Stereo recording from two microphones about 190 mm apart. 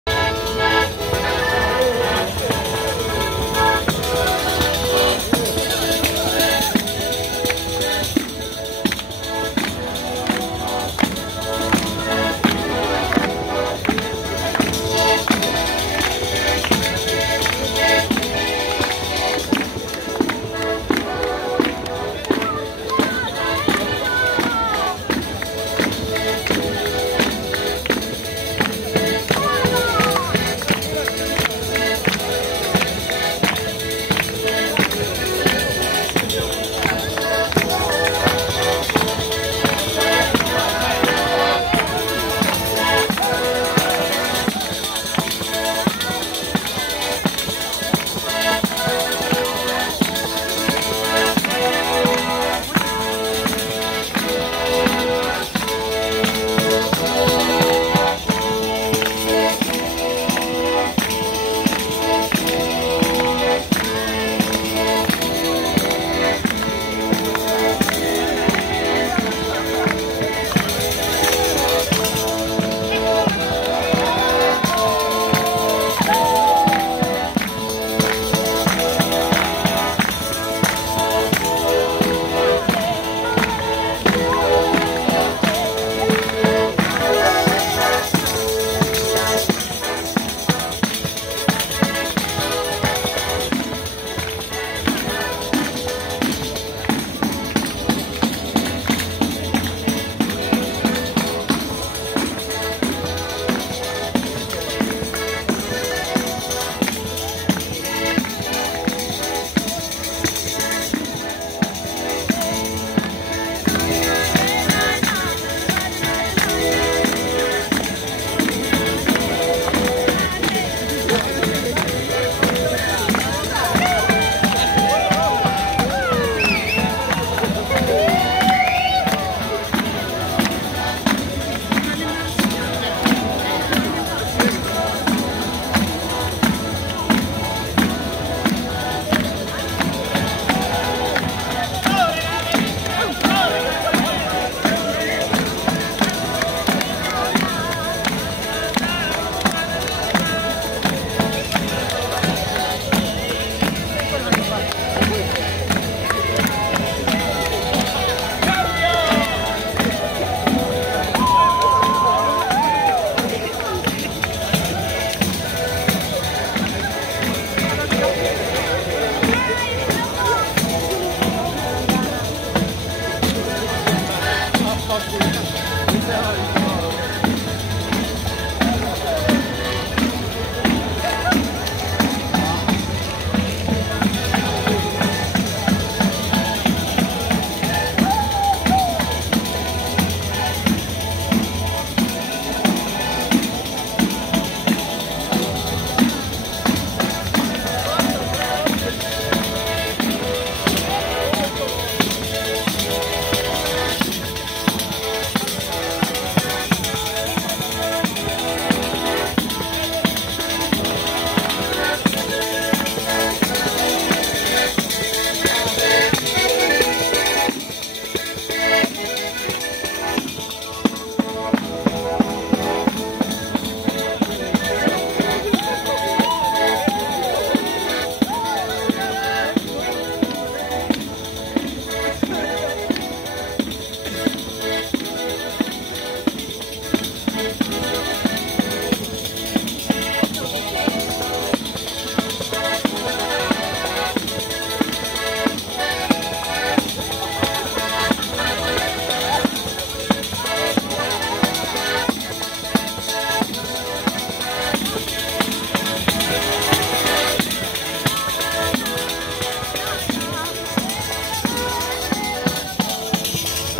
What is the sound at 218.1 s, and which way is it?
Music, 65° left (ahead or behind).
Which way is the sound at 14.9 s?
25° left (ahead or behind).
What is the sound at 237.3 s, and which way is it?
Music, 70° right (ahead or behind).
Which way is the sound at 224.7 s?
50° right (ahead or behind).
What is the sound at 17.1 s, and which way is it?
Music, 55° left (ahead or behind).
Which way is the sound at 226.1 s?
65° right (ahead or behind).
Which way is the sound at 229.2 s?
65° right (ahead or behind).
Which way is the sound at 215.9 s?
65° left (ahead or behind).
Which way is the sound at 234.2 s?
65° right (ahead or behind).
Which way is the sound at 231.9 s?
45° right (ahead or behind).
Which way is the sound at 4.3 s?
20° right (ahead or behind).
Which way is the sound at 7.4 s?
65° right (ahead or behind).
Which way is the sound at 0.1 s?
5° left (ahead or behind).